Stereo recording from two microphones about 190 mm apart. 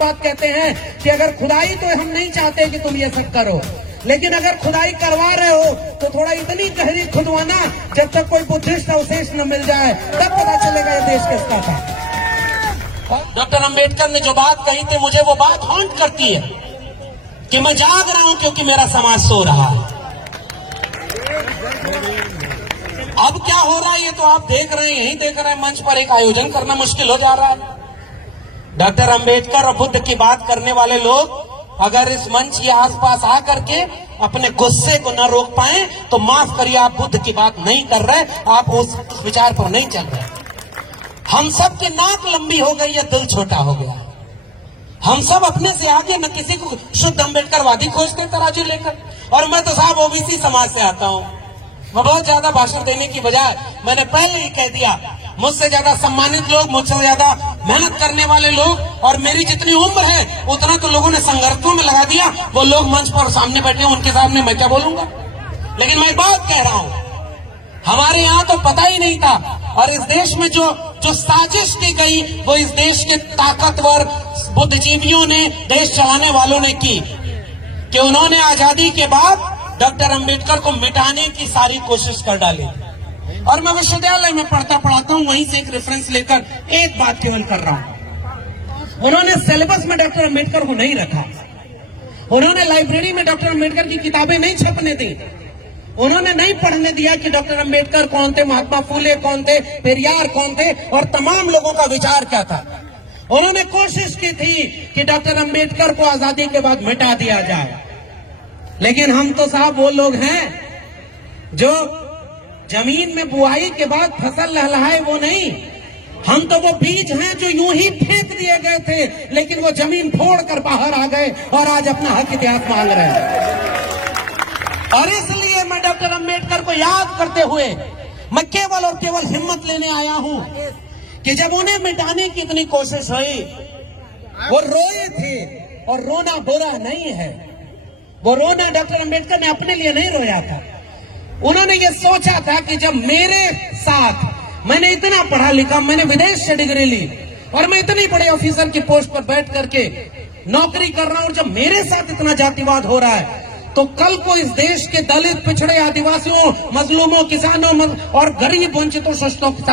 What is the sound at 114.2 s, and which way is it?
A man's voice, 50° right (ahead or behind).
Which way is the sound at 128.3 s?
Centre (ahead or behind).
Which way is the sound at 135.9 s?
45° right (ahead or behind).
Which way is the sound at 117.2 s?
45° right (ahead or behind).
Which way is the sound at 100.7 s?
25° right (ahead or behind).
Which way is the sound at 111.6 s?
55° right (ahead or behind).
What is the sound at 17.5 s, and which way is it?
A man's voice, 25° right (ahead or behind).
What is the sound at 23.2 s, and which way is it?
A man's voice, 30° right (ahead or behind).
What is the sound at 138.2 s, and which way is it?
A man's voice, 40° right (ahead or behind).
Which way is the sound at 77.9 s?
25° right (ahead or behind).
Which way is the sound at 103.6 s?
45° right (ahead or behind).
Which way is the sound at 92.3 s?
45° right (ahead or behind).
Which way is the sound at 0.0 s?
50° right (ahead or behind).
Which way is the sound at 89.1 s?
55° right (ahead or behind).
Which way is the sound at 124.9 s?
25° right (ahead or behind).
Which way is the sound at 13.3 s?
25° right (ahead or behind).